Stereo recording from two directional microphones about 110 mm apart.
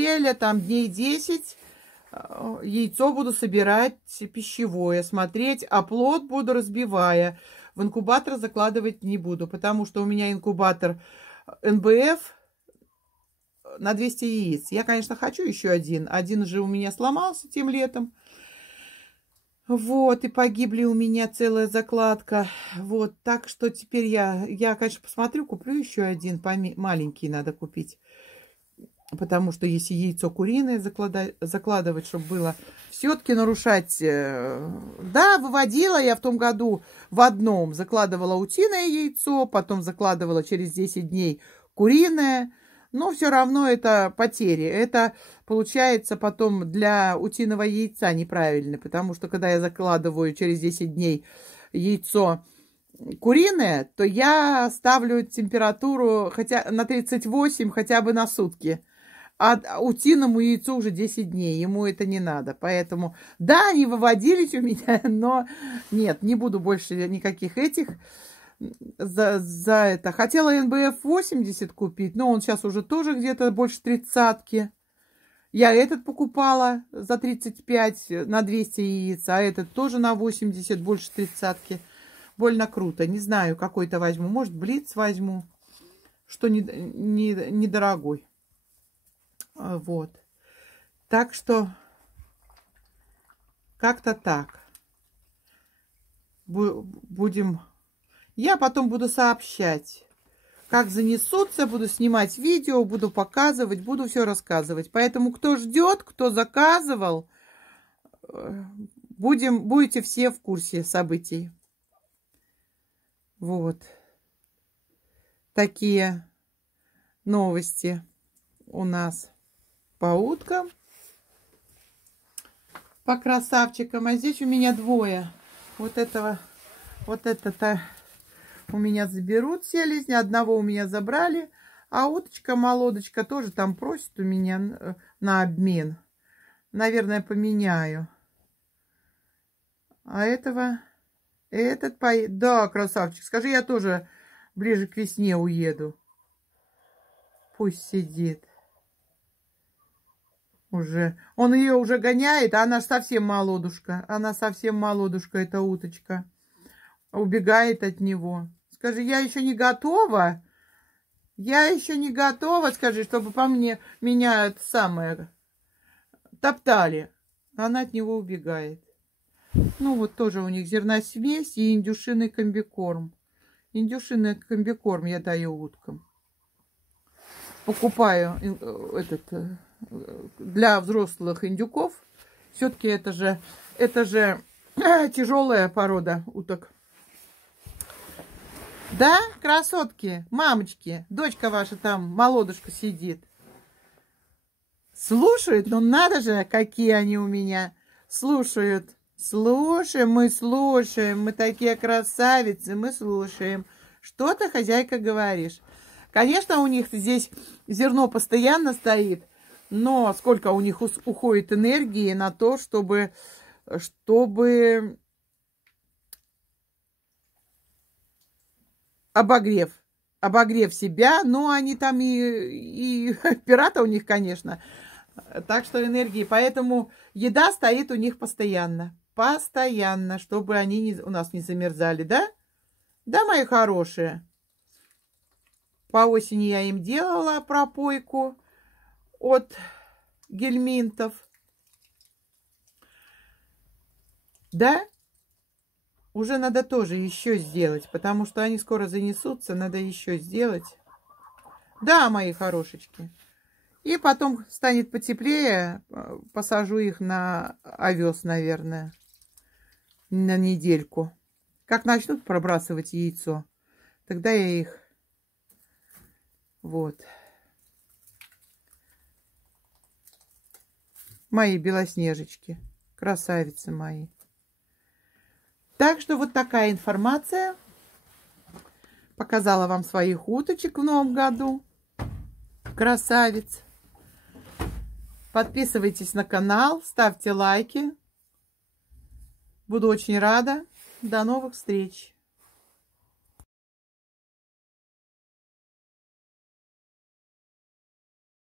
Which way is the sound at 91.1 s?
70° right (ahead or behind).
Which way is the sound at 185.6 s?
25° right (ahead or behind).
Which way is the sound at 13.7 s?
80° right.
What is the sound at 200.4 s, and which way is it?
Speech, 55° right (ahead or behind).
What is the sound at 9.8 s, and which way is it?
Speech, 85° right.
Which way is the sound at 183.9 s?
20° right (ahead or behind).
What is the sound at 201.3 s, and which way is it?
Speech, 70° right (ahead or behind).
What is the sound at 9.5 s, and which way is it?
Speech, 75° right (ahead or behind).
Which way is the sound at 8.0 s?
90° right.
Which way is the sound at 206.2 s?
65° right (ahead or behind).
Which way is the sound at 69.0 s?
20° right (ahead or behind).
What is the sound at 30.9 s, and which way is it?
Speech, 70° right (ahead or behind).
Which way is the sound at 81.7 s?
60° right (ahead or behind).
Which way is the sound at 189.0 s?
60° right (ahead or behind).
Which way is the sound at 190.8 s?
50° right (ahead or behind).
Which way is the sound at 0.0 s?
60° right (ahead or behind).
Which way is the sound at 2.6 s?
70° right (ahead or behind).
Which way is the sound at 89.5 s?
30° right (ahead or behind).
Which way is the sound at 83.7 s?
70° right (ahead or behind).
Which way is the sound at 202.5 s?
30° right (ahead or behind).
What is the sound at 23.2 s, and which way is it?
Speech, 90° right.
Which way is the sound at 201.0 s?
35° right (ahead or behind).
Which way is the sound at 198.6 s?
30° right (ahead or behind).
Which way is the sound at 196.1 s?
20° right (ahead or behind).